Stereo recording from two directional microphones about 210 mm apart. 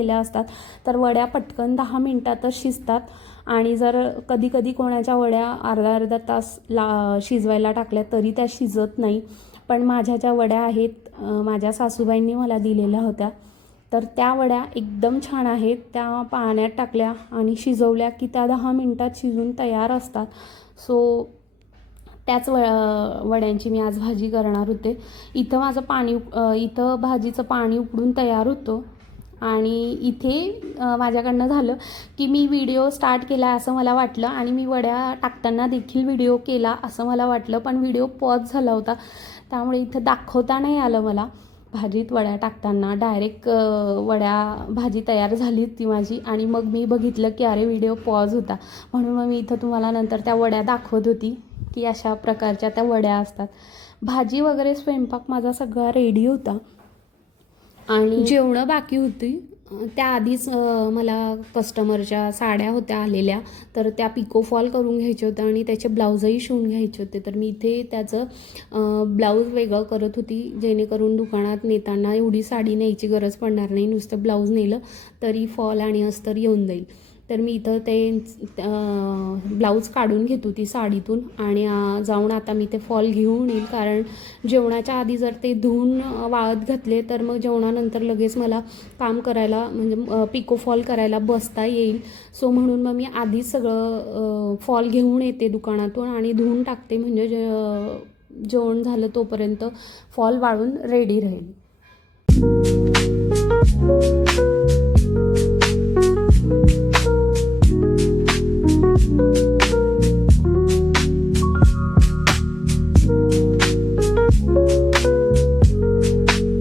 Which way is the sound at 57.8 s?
20° left (ahead or behind).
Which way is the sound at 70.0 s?
30° left (ahead or behind).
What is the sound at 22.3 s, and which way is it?
A woman's voice, 25° left (ahead or behind).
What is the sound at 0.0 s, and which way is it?
A woman's voice, 30° left (ahead or behind).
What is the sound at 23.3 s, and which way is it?
A woman's voice, 25° left (ahead or behind).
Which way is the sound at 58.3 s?
35° left (ahead or behind).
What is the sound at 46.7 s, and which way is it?
A woman's voice, 20° left (ahead or behind).